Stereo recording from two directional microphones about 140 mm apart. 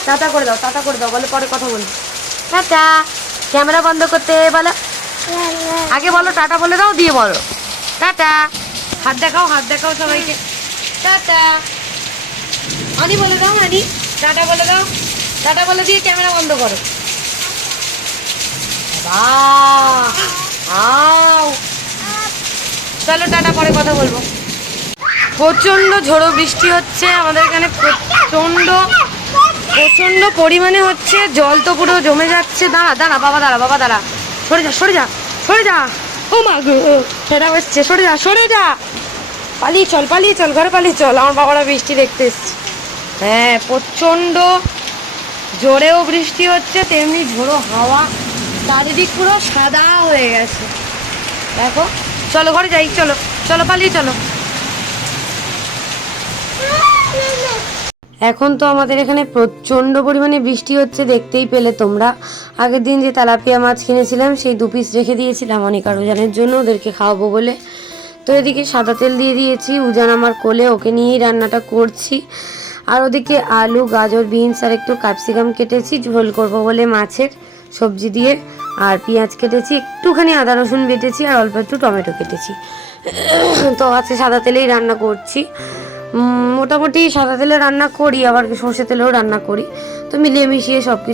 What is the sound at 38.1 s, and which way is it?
Speech, 45° left (ahead or behind).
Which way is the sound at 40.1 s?
30° left (ahead or behind).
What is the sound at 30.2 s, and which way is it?
Speech, 5° right (ahead or behind).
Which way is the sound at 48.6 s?
35° right (ahead or behind).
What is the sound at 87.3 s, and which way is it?
Speech, 20° right (ahead or behind).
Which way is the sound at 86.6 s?
25° right (ahead or behind).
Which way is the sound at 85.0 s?
15° right (ahead or behind).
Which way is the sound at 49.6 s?
60° right (ahead or behind).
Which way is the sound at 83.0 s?
40° right (ahead or behind).